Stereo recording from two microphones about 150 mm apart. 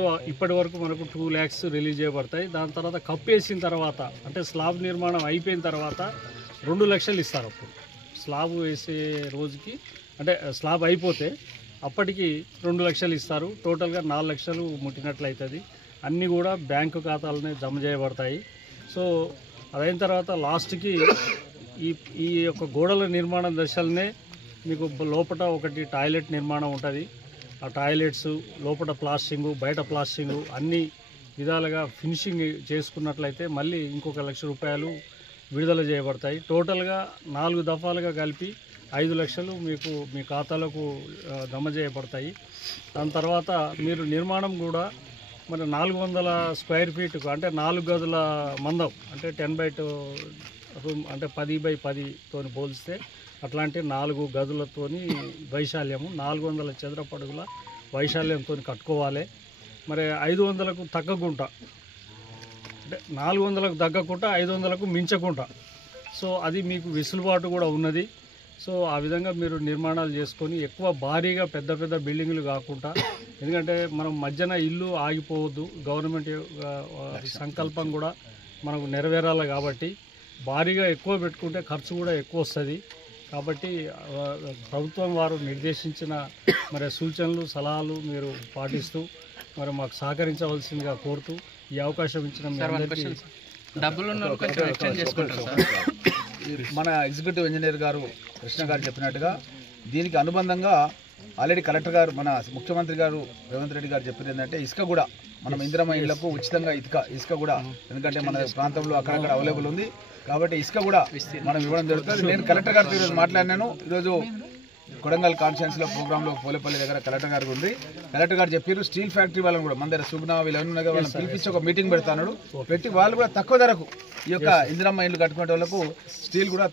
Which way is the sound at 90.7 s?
10° left (ahead or behind).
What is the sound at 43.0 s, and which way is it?
Speech, 20° left (ahead or behind).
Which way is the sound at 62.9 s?
20° left (ahead or behind).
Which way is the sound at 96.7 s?
45° left (ahead or behind).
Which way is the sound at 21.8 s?
20° left (ahead or behind).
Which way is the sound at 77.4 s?
20° left (ahead or behind).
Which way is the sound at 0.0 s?
20° left (ahead or behind).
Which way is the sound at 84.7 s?
20° left (ahead or behind).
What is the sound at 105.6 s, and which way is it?
A man's voice, 45° left (ahead or behind).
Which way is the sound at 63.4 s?
20° left (ahead or behind).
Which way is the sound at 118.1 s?
45° left (ahead or behind).